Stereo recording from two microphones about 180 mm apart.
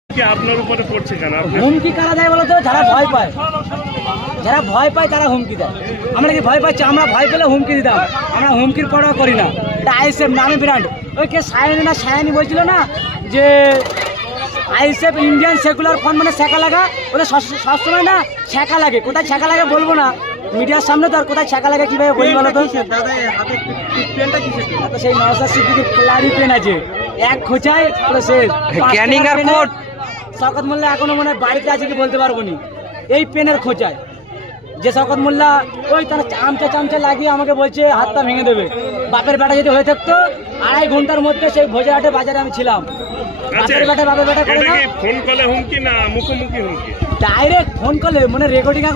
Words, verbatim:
আপনার উপরে পড়ছে কেন? হুমকি কারা দেয় বলো তো? যারা ভয় পায়, যারা ভয় পায় তারা হুমকি দেয়। আমরা কি ভয় পাচ্ছি? আমরা ভয় পেলে হুমকি দিতাম, আমরা হুমকির পরোয়া করি না। এটা আইএসএফ নামে ব্র্যান্ড। ওই কে সায়নী না সায়নী বলছিল না যে আইএসএফ ইন্ডিয়ান সেকুলার ফ্রন্ট মানে শেখা লাগা, ওদের সবসময় না শেখা লাগে। কোথায় শেখা লাগে বলবো না মিডিয়ার সামনে, তো আর কোথায় শেখা লাগে কীভাবে বলি বলো তো? সেই নওশাদ সিদ্দিকীর ফ্লারি পেন আছে, এক খোঁচায় শেষ। ক্যানিং আর কোট শওকত মোল্লা এখনো মনে হয় বাড়িতে আছে কি বলতে পারবো নি, এই পেনের খোঁচায়। যে শওকত মোল্লা ওই তার চামচা চামচা লাগিয়ে আমাকে বলছে হাতটা ভেঙে দেবে। বাপের বেটা যদি হয়ে থাকতো আড়াই ঘন্টার মধ্যে সেই ভোজেরহাটে বাজারে আমি ছিলাম। বাপের বেটা বাপের বেটা করে না, ফোন কলে হুমকি না মুখোমুখি হুমকি? ডাইরেক্ট ফোন কলে মানে রেকর্ডিং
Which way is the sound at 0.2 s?
90° left.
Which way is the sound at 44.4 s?
65° left (ahead or behind).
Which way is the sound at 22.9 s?
90° left.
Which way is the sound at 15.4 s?
30° left (ahead or behind).